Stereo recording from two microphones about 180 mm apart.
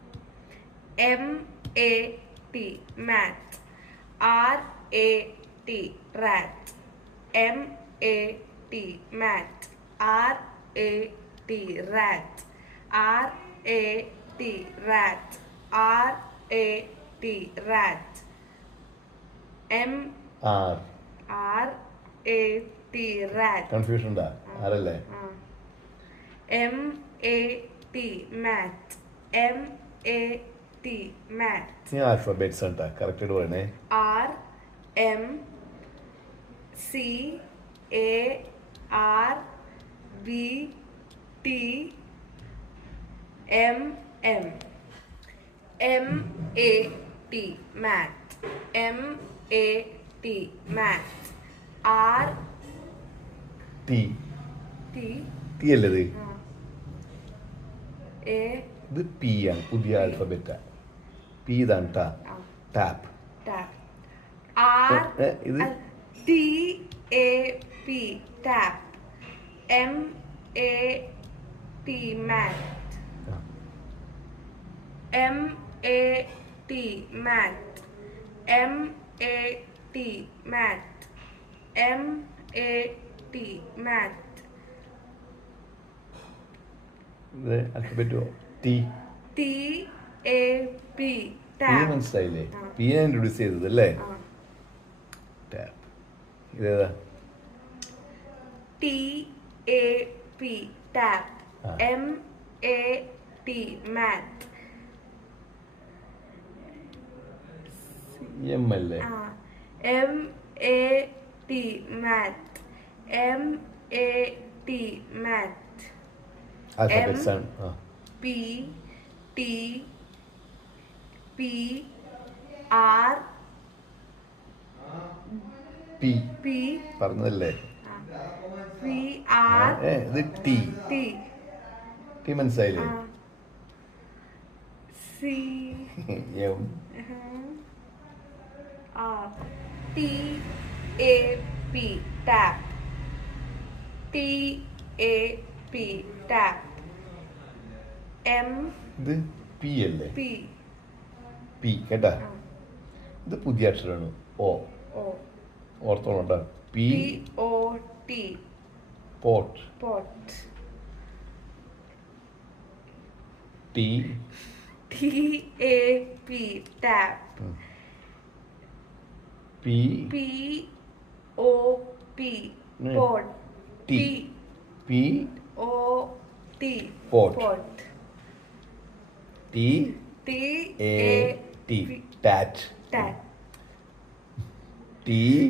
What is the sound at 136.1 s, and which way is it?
Speech, 20° right (ahead or behind).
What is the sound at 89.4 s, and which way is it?
A woman's voice, 55° right (ahead or behind).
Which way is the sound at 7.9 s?
60° right (ahead or behind).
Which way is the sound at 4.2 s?
60° right (ahead or behind).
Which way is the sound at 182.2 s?
25° right (ahead or behind).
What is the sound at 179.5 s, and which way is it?
A man's voice, 25° right (ahead or behind).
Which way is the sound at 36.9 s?
65° right (ahead or behind).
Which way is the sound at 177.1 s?
30° right (ahead or behind).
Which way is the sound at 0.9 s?
60° right (ahead or behind).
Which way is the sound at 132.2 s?
20° right (ahead or behind).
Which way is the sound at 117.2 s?
15° right (ahead or behind).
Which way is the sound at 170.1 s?
60° right (ahead or behind).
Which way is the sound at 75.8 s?
55° right (ahead or behind).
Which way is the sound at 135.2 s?
50° right (ahead or behind).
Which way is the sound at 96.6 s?
15° right (ahead or behind).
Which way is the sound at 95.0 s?
10° right (ahead or behind).